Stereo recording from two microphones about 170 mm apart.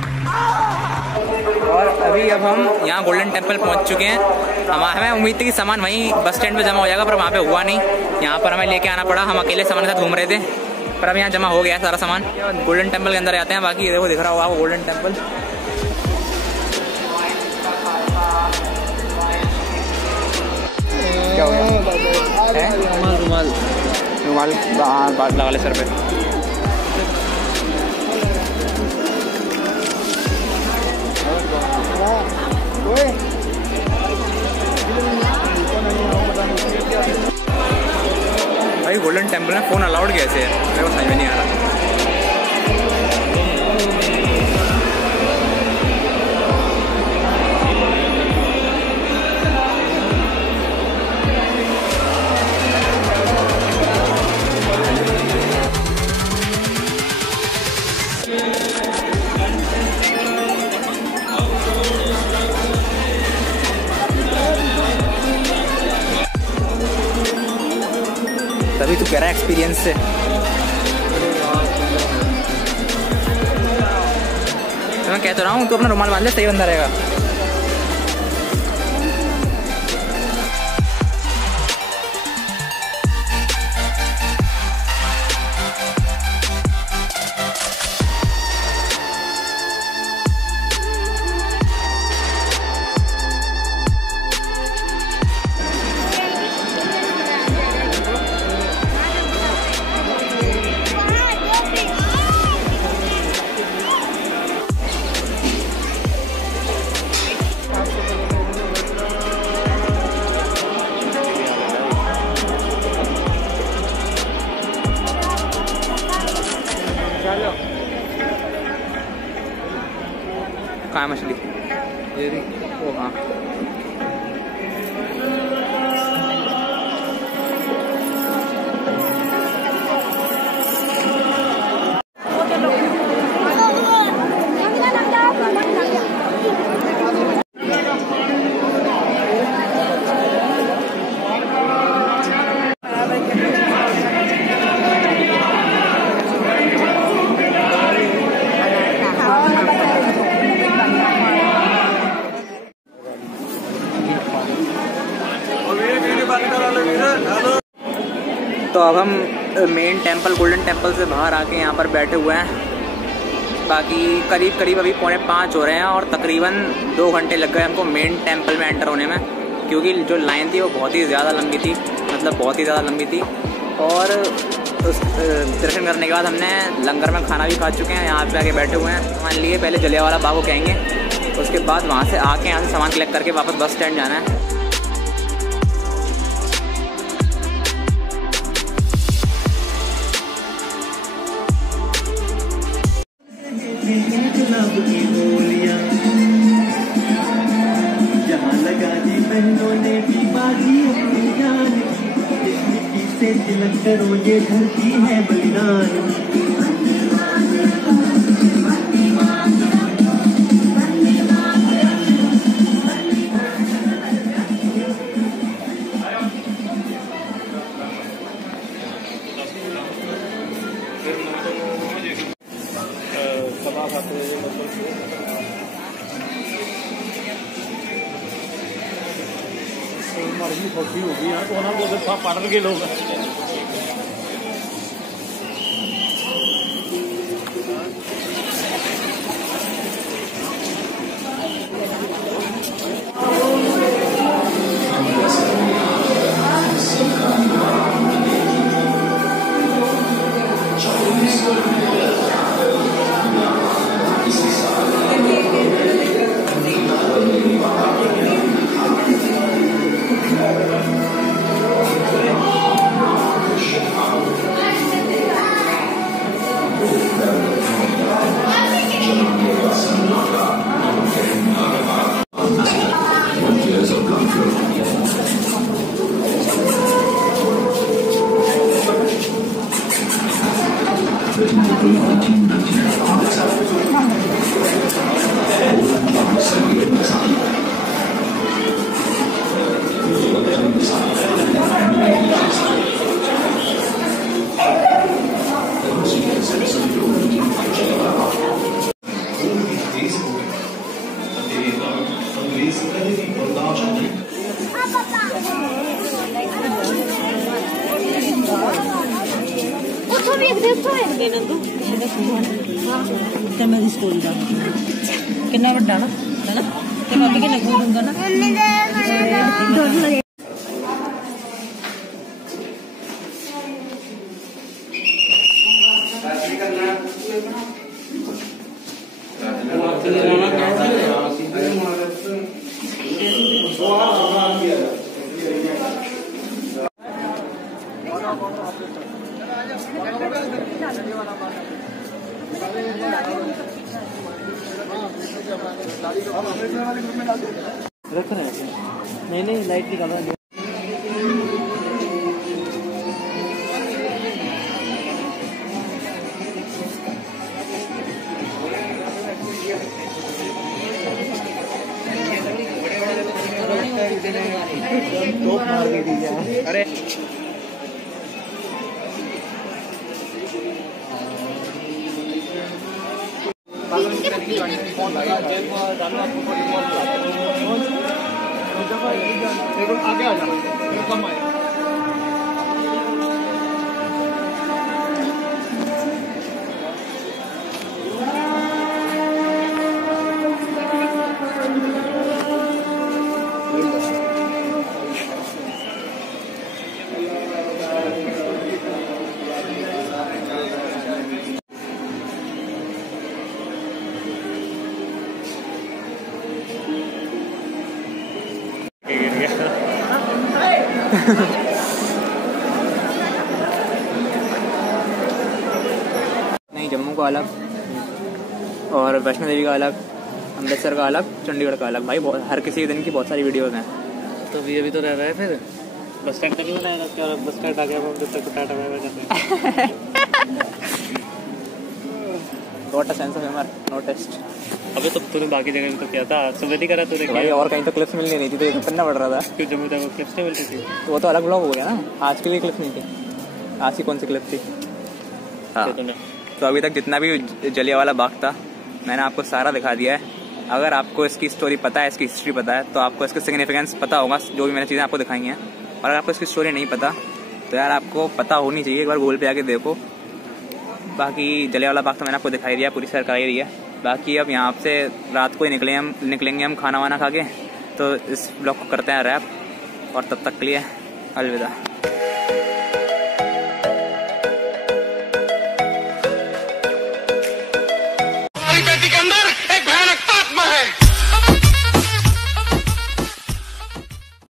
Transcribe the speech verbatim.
और अभी अब हम यहाँ गोल्डन टेम्पल पहुँच चुके हैं। हम हमें उम्मीद थी कि सामान वहीं बस स्टैंड पे जमा हो जाएगा, पर वहाँ पे हुआ नहीं। यहाँ पर हमें लेके आना पड़ा। हम अकेले सामान के साथ घूम रहे थे, पर अब यहाँ जमा हो गया सारा सामान। गोल्डन टेम्पल के अंदर आते हैं। बाकी देखो दिख रहा होगा वो गोल्डन टेम्पल। क्या हो गया? रुमाल रुमाल बात लगा ले सर पे। भाई गोल्डन टेम्पल में फ़ोन अलाउड कैसे है, मेरे को समझ में नहीं आ रहा। तभी तो कह रहा है एक्सपीरियंस से। तो मैं कह तो रहा हूँ, तू अपना रुमाल बांध ले, सही बंदा रहेगा। कहाँ है मछली? ये ओ हाँ, तो अब हम मेन टेंपल गोल्डन टेंपल से बाहर आके यहाँ पर बैठे हुए हैं। बाकी करीब करीब अभी पौने पाँच हो रहे हैं और तकरीबन दो घंटे लग गए हमको मेन टेंपल में एंटर होने में, क्योंकि जो लाइन थी वो बहुत ही ज़्यादा लंबी थी, मतलब बहुत ही ज़्यादा लंबी थी। और उस दर्शन करने के बाद हमने लंगर में खाना भी खा चुके हैं, यहाँ पे आके बैठे हुए हैं। मान लिए पहले जलियांवाला बाग को कहेंगे, उसके बाद वहाँ से आके यहाँ से सामान कलेक्ट करके वापस बस स्टैंड जाना है। जहाँ लगा दी बहनों ने भी बाजी अपनी जान की, इस मिट्टी से तिलक करो ये धरती है बलिदान। मर्जी छोटी होगी यहाँ तो ना बोलते पढ़ के लोग कितना बड़ा ना है ना तो भाभी के लगभग दूंगा ना रख रहे हैं नहीं नहीं लाइट निकालो अरे आगे आ जाओ कम आए नहीं जम्मू का अलग और वैष्णो देवी का अलग, अमृतसर का अलग, चंडीगढ़ का अलग। भाई बहुत हर किसी दिन की बहुत सारी वीडियोस हैं। तो भी अभी तो रह रहा है फिर बस स्टैंड तक ही बनाएगा क्या? बस स्टैंड आ गया हम जब तक टाटा बाय बाय करते हैं। What a sense of humour, no test. अबे तो तूने बाकी जगह भी तो किया था, सुबह नहीं करा तूने? भाई और कहीं तो क्लिप्स मिल नहीं रही थी तो ये तो करना पड़ रहा था। क्यों जम्मू तक क्लिप्स नहीं मिलती थी? तो वो तो अलग ब्लॉग हो गया ना, आज के लिए क्लिप्स नहीं थी। आज की कौन सी क्लिप थी? हाँ तो अभी तक जितना भी जलियांवाला बाग था मैंने आपको सारा दिखा दिया है। अगर आपको इसकी स्टोरी पता है, इसकी हिस्ट्री पता है, तो आपको इसका सिग्निफिकेंस पता होगा जो भी मैंने चीज़ें आपको दिखाई हैं। और अगर आपको इसकी स्टोरी नहीं पता तो यार आपको पता होनी चाहिए, एक बार गूगल पे आके देखो। बाकी जलियांवाला बाग तो मैंने आपको दिखाई दिया, पूरी सरकारी रही है। बाकी अब यहाँ से रात को ही निकले हम निकलेंगे हम खाना वाना खा के, तो इस ब्लॉग को करते हैं रैप। और तब तक के लिए अलविदा।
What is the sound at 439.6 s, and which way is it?
Speech, 55° right (ahead or behind).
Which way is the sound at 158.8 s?
10° right (ahead or behind).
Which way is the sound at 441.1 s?
15° right (ahead or behind).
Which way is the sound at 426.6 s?
30° right (ahead or behind).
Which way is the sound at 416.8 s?
15° right (ahead or behind).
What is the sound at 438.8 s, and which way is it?
Speech, 20° right (ahead or behind).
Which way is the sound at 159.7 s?
10° right (ahead or behind).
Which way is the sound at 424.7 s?
60° right (ahead or behind).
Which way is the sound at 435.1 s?
50° right (ahead or behind).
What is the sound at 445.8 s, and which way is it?
Speech, 10° right (ahead or behind).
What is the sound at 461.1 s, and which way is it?
Speech, 10° right (ahead or behind).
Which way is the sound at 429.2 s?
Centre (ahead or behind).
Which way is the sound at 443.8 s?
15° right (ahead or behind).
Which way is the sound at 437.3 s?
15° right (ahead or behind).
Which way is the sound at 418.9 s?
15° right (ahead or behind).